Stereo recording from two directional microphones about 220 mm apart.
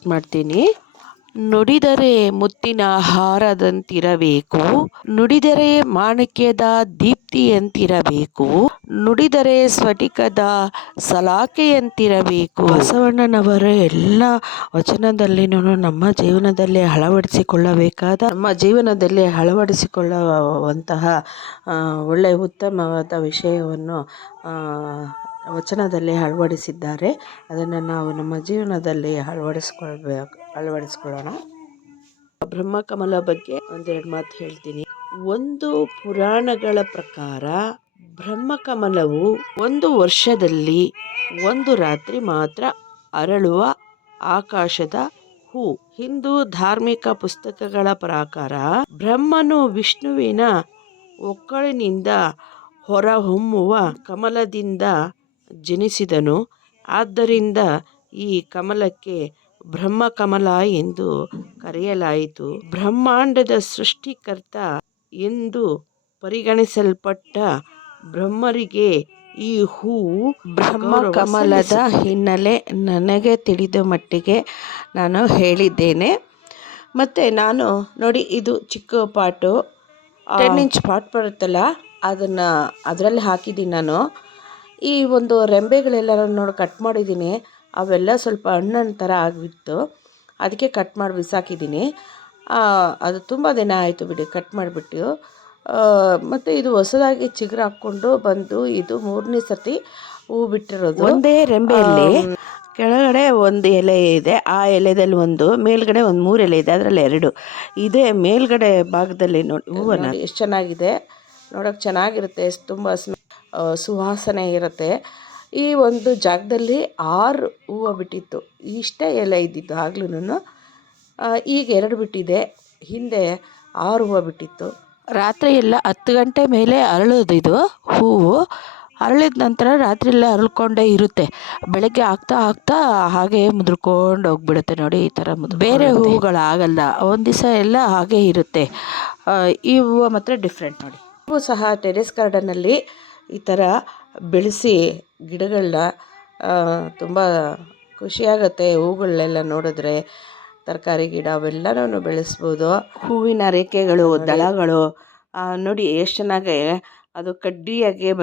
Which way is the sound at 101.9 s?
40° left (ahead or behind).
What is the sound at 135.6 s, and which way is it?
A woman's voice, 45° left (ahead or behind).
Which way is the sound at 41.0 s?
35° left (ahead or behind).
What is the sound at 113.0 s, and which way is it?
Speech, 20° left (ahead or behind).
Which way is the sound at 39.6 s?
50° left (ahead or behind).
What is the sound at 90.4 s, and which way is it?
A woman's voice, 25° left (ahead or behind).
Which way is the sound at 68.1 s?
55° left (ahead or behind).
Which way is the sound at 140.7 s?
20° left (ahead or behind).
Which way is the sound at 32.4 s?
30° left (ahead or behind).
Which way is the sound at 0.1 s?
45° left (ahead or behind).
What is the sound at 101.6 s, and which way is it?
A woman's voice, 20° left (ahead or behind).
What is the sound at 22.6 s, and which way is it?
Speech, 20° left (ahead or behind).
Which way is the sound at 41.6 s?
50° left (ahead or behind).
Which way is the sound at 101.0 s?
40° left (ahead or behind).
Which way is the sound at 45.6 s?
50° left (ahead or behind).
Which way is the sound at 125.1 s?
50° left (ahead or behind).